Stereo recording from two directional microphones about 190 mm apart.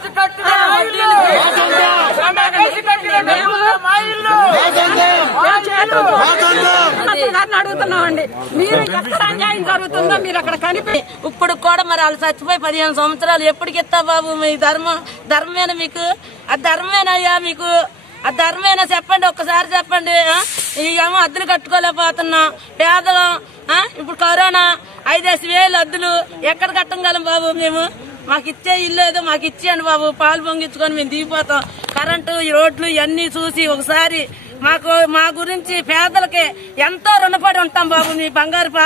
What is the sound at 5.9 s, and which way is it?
Chatter, 15° right (ahead or behind).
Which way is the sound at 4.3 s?
25° right (ahead or behind).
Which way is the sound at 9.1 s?
10° left (ahead or behind).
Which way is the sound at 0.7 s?
15° right (ahead or behind).